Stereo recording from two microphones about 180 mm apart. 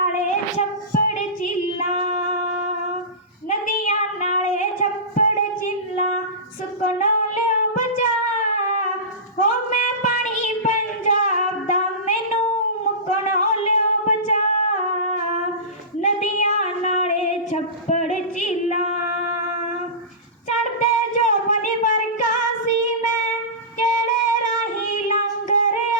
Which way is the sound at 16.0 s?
45° left (ahead or behind).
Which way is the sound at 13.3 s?
40° left (ahead or behind).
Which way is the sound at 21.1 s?
45° left (ahead or behind).